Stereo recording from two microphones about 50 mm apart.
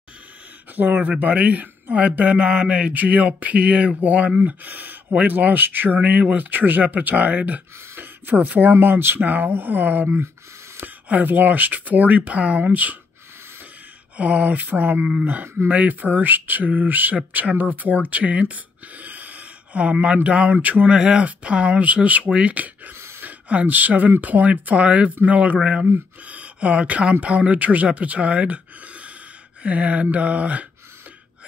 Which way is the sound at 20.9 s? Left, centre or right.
Centre.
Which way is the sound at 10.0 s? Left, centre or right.
Right.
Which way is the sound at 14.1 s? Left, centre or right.
Right.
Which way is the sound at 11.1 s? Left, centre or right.
Right.